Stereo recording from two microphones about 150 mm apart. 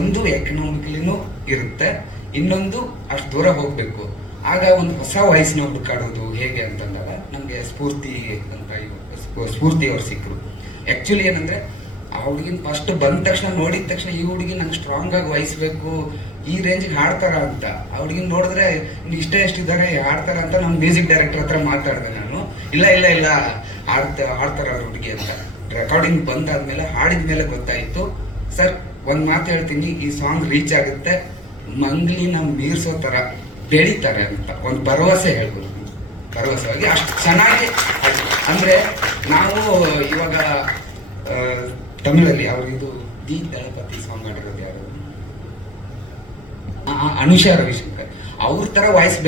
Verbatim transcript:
ಒಂದು ಎಕನಾಮಿಕಲಿನೂ ಇರುತ್ತೆ, ಇನ್ನೊಂದು ಅಷ್ಟು ದೂರ ಹೋಗಬೇಕು. ಆಗ ಒಂದು ಹೊಸ ವಯಸ್ಸನ್ನ ಹುಡುಕಾಡೋದು ಹೇಗೆ ಅಂತಂದಾಗ ನಮಗೆ ಸ್ಫೂರ್ತಿ ಅಂತ ಸ್ಫೂರ್ತಿ ಅವ್ರು ಸಿಕ್ಕರು. ಆ್ಯಕ್ಚುಲಿ ಏನಂದರೆ ಆ ಹುಡುಗಿನ ಫಸ್ಟ್ ಬಂದ ತಕ್ಷಣ ನೋಡಿದ ತಕ್ಷಣ ಈ ಹುಡುಗಿ ನಂಗೆ ಸ್ಟ್ರಾಂಗ್ ಆಗಿ ವಹಿಸ್ಬೇಕು, ಈ ರೇಂಜಿಗೆ ಹಾಡ್ತಾರ ಅಂತ. ಆ ಹುಡುಗಿನ ನೋಡಿದ್ರೆ ಇನ್ನು ಇಷ್ಟೇ ಎಷ್ಟಿದ್ದಾರೆ ಹಾಡ್ತಾರ ಅಂತ ನಮ್ಮ ಮ್ಯೂಸಿಕ್ ಡೈರೆಕ್ಟರ್ ಹತ್ರ ಮಾತಾಡಿದೆ ನಾನು. ಇಲ್ಲ ಇಲ್ಲ ಇಲ್ಲ ಹಾಡ್ತಾ ಹಾಡ್ತಾರ ಅವ್ರ ಹುಡುಗಿ ಅಂತ. ರೆಕಾರ್ಡಿಂಗ್ ಬಂದಾದ್ಮೇಲೆ ಹಾಡಿದ ಮೇಲೆ ಗೊತ್ತಾಯಿತು, ಸರ್ ಒಂದು ಮಾತು ಹೇಳ್ತೀನಿ, ಈ ಸಾಂಗ್ ರೀಚ್ ಆಗುತ್ತೆ, ಮಂಗ್ಲಿನ ಮೀರ್ಸೋ ಥರ ಬೆಳೀತಾರೆ ಅಂತ ಒಂದು ಭರವಸೆ ಹೇಳ್ಬೋದು. ಭರವಸೆವಾಗಿ ಅಷ್ಟು ಚೆನ್ನಾಗಿ ಅಂದರೆ ನಾವು ಇವಾಗ ತಮಿಳಲ್ಲಿ ಅವ್ರು ಇದು ದಿ ದಳಪತಿ ಸಾಂಗ್ ಆಡಿರೋದು ಯಾರು, ಅನುಷಾ ರವಿಶಂಕರ್ ಅವ್ರ ಥರ ವಾಯ್ಸ್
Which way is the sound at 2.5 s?
55° left (ahead or behind).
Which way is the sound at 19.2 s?
50° left (ahead or behind).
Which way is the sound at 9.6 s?
50° left (ahead or behind).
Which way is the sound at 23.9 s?
55° left (ahead or behind).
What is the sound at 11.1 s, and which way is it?
A man's voice, 50° left (ahead or behind).